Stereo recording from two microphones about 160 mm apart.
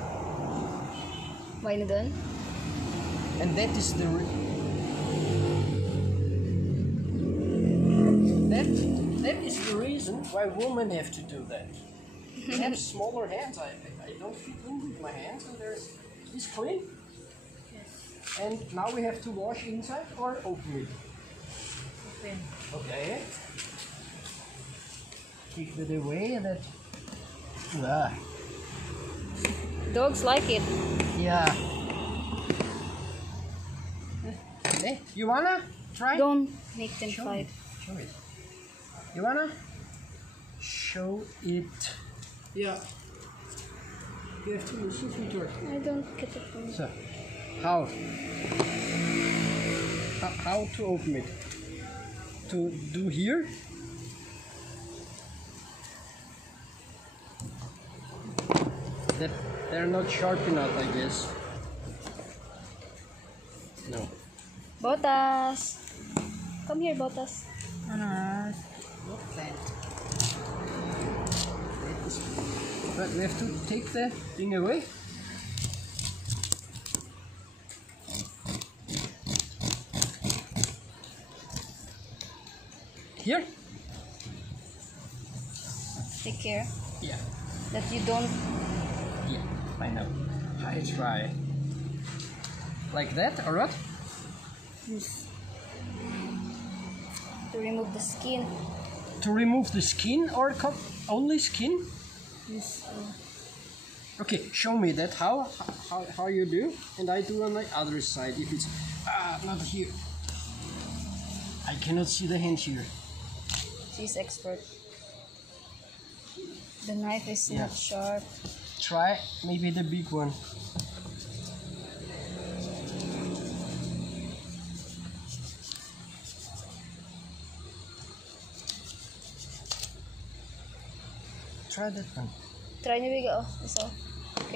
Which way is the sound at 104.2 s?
10° left (ahead or behind).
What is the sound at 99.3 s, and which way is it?
Speech, centre (ahead or behind).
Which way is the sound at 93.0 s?
25° left (ahead or behind).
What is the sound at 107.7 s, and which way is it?
Speech, 15° left (ahead or behind).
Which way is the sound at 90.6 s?
10° left (ahead or behind).